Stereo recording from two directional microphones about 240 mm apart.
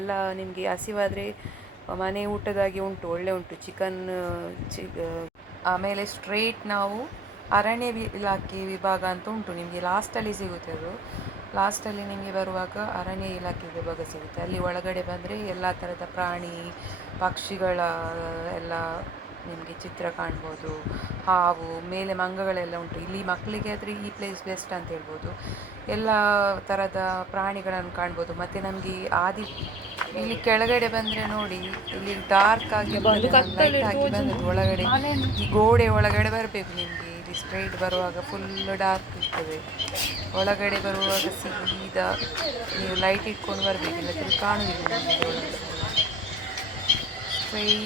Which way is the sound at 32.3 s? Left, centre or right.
Centre.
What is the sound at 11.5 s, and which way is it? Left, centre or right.
A woman's voice, centre.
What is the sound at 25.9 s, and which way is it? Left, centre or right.
Speech, centre.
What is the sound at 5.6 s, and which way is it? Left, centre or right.
A woman's voice, centre.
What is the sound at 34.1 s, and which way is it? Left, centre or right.
A man's voice, centre.